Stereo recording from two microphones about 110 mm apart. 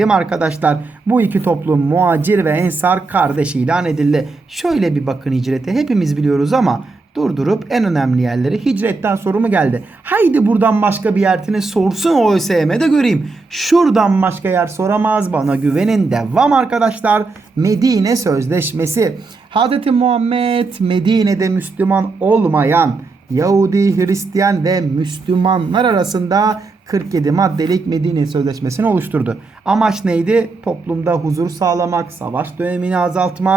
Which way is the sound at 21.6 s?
15° right (ahead or behind).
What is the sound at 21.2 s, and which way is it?
Speech, 30° right (ahead or behind).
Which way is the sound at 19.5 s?
55° right (ahead or behind).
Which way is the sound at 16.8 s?
10° right (ahead or behind).